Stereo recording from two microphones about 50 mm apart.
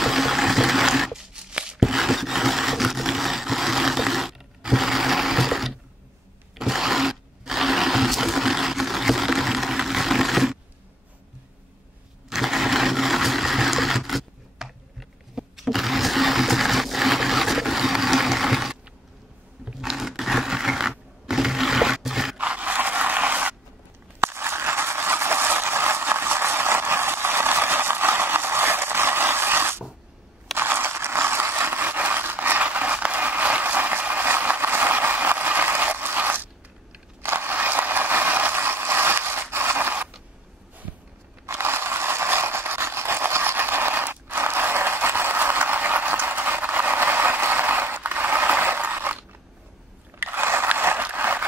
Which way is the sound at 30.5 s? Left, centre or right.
Right.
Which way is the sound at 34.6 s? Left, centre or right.
Right.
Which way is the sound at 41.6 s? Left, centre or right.
Right.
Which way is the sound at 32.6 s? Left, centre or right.
Right.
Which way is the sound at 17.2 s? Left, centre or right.
Centre.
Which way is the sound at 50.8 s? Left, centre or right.
Right.